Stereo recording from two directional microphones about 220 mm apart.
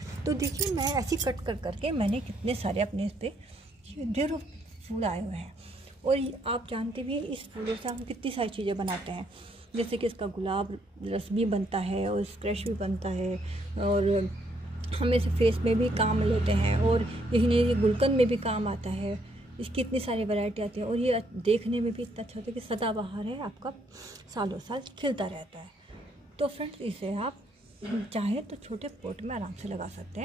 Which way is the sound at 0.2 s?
15° right (ahead or behind).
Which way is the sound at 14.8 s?
25° right (ahead or behind).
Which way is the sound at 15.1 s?
25° right (ahead or behind).